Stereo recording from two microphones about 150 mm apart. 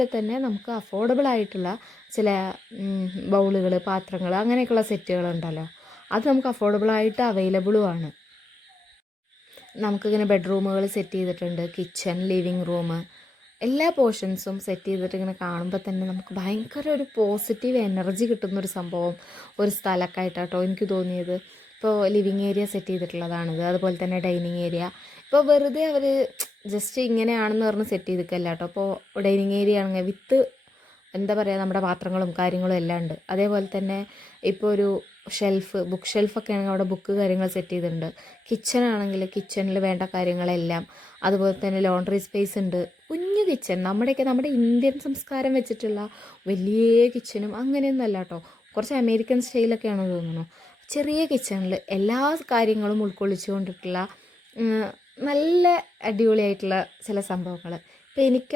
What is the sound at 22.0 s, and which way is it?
A woman's voice, centre (ahead or behind).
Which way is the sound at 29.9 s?
10° right (ahead or behind).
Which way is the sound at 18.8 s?
25° right (ahead or behind).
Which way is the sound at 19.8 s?
Centre (ahead or behind).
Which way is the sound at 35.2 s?
Centre (ahead or behind).